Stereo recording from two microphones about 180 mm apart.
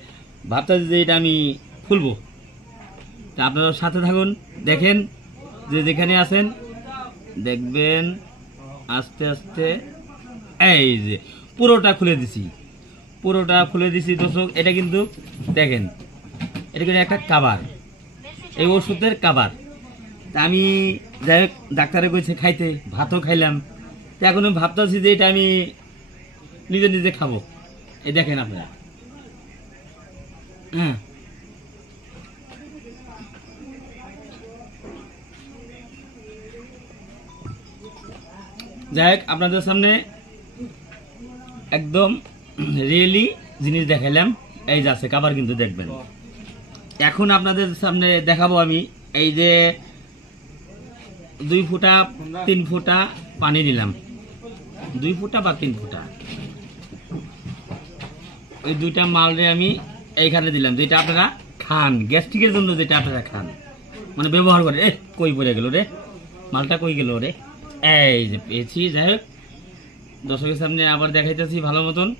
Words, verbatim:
ভাবতেছি যে এটা আমি খুলবো। তা আপনারা সাথে থাকুন, দেখেন যে যেখানে আছেন দেখবেন আস্তে আস্তে এই যে পুরোটা খুলে দিছি, পুরোটা খুলে দিছি দর্শক। এটা কিন্তু দেখেন এটা কিন্তু একটা কাবার, এই ওষুধের কাবার। তা আমি যাই হোক ডাক্তারে কইছে খাইতে, ভাতও খাইলাম। তো এখন আমি ভাবতেছি যে এটা আমি নিজে নিজে খাবো। এই দেখেন আপনারা, হ্যাঁ যাই হোক আপনাদের সামনে একদম রিয়েলি জিনিস দেখাইলাম। এই যে আছে কাবার কিন্তু দেখবেন। এখন আপনাদের সামনে দেখাবো আমি এই যে দুই ফুটা তিন ফুটা পানি নিলাম, দুই ফুটা বা তিন ফুটা, ওই দুইটা মালরে আমি এইখানে দিলাম, যেটা আপনারা খান গ্যাস্ট্রিকের জন্য, যেটা আপনারা খান মানে ব্যবহার করে। এ কই পড়ে গেল রে, মালটা কই গেল রে, এই যে পেয়েছি। যাই হোক দর্শকের সামনে আবার দেখাইতেছি ভালো মতন।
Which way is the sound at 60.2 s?
20° left (ahead or behind).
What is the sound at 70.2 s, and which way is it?
A man's voice, 20° left (ahead or behind).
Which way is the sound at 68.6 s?
25° left (ahead or behind).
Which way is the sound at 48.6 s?
20° left (ahead or behind).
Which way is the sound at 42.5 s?
25° left (ahead or behind).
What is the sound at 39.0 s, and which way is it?
A man's voice, 20° left (ahead or behind).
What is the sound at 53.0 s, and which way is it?
Speech, 25° left (ahead or behind).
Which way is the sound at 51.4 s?
20° left (ahead or behind).